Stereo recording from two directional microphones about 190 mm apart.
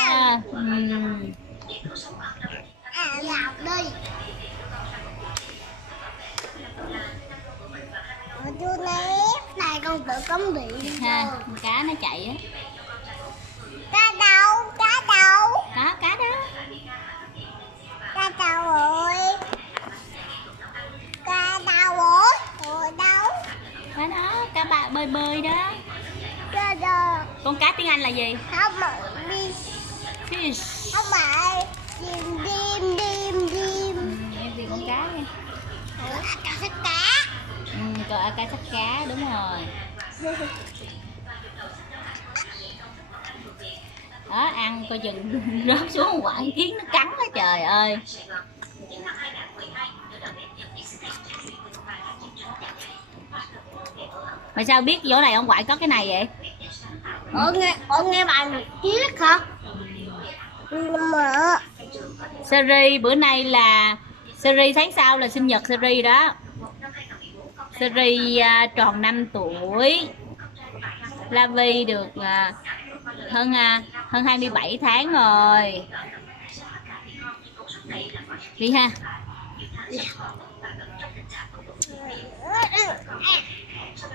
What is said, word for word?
À, uhm. À, làm đi. Ở chỗ nếp này con tự cắm điện ha, con cá nó chạy á. Cá đâu? Cá đâu? Đó, cá đó. Cá đâu rồi? Cá đâu rồi? Rồi đâu? Cá đó, cá bà bơi bơi đó. Cá đâu? Con cá tiếng Anh là gì? Không mà đi. Fish. Không phải. Đêm đêm đêm đêm. Em tìm con cá nha. Cá sắt cá. Ừ, có cá sắt cá đúng rồi. Đó, ăn coi chừng rớt xuống quặng kiến nó cắn đó trời ơi. Mà sao biết chỗ này ông ngoại có cái này vậy? Ủa nghe, ủa nghe bài một chiếc hả? Mà Seri bữa nay là Seri tháng sau là sinh nhật Seri đó. Seri uh, tròn năm tuổi. Lavi được uh, hơn uh, hơn hai mươi bảy tháng rồi. Đi ha.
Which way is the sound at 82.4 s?
15° left (ahead or behind).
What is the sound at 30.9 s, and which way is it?
A child's voice, 35° left (ahead or behind).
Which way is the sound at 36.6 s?
Centre (ahead or behind).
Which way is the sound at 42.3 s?
20° left (ahead or behind).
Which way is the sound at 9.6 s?
15° right (ahead or behind).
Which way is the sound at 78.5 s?
35° left (ahead or behind).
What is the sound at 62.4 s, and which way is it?
A woman's voice, 35° left (ahead or behind).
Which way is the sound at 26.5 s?
5° left (ahead or behind).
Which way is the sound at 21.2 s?
10° left (ahead or behind).